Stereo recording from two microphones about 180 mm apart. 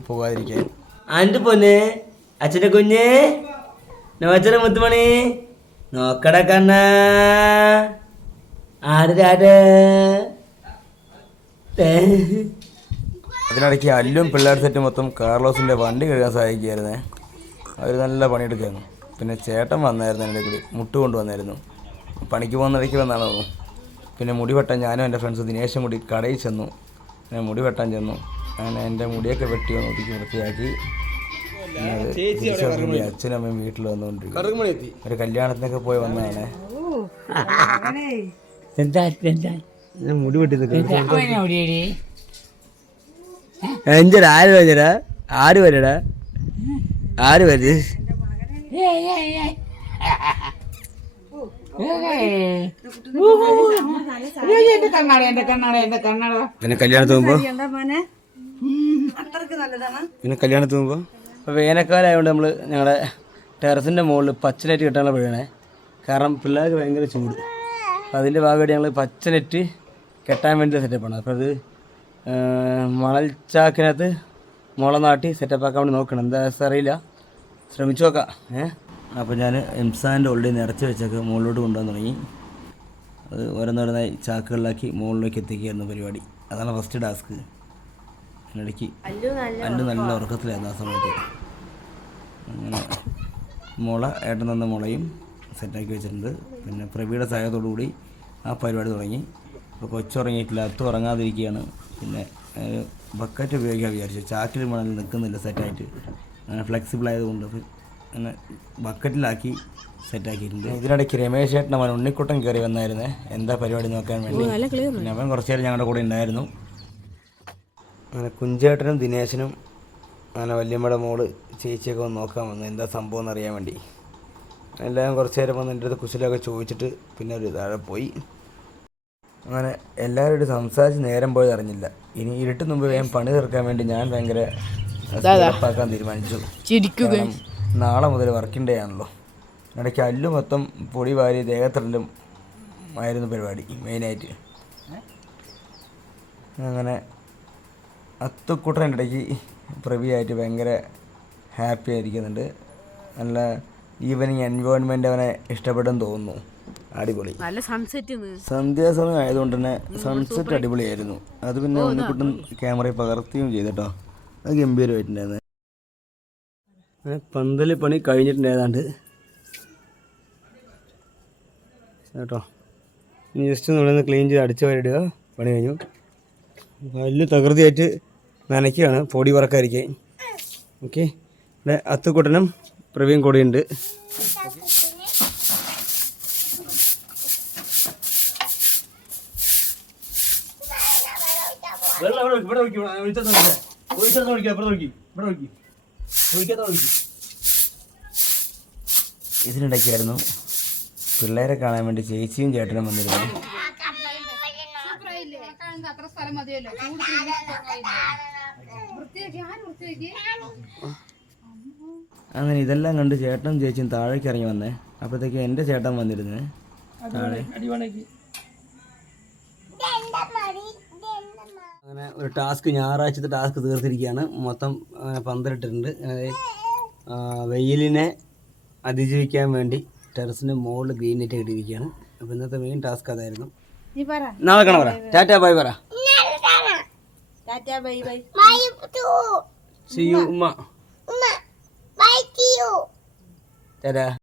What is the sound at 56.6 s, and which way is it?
Speech, 10° right (ahead or behind).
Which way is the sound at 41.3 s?
10° right (ahead or behind).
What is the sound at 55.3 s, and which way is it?
Speech, 50° left (ahead or behind).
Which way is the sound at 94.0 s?
15° left (ahead or behind).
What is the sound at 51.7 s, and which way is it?
Speech, 15° right (ahead or behind).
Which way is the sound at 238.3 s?
25° right (ahead or behind).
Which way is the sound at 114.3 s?
10° left (ahead or behind).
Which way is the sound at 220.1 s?
5° right (ahead or behind).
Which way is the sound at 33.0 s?
15° left (ahead or behind).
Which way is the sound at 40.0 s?
65° right (ahead or behind).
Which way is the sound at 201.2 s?
10° left (ahead or behind).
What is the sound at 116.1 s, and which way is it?
A man's voice, centre (ahead or behind).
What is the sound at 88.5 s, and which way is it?
Speech, 5° left (ahead or behind).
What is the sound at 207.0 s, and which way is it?
Speech, 90° right.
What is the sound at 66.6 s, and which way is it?
Speech, 5° right (ahead or behind).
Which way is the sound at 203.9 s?
20° right (ahead or behind).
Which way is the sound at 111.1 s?
5° left (ahead or behind).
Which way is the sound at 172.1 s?
10° right (ahead or behind).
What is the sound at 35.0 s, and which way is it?
A man's voice, 10° left (ahead or behind).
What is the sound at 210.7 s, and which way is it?
A child's voice, 10° right (ahead or behind).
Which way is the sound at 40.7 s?
50° right (ahead or behind).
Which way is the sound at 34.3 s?
25° right (ahead or behind).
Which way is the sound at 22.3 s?
5° left (ahead or behind).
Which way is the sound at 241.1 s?
20° right (ahead or behind).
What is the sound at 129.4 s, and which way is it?
Speech, 15° left (ahead or behind).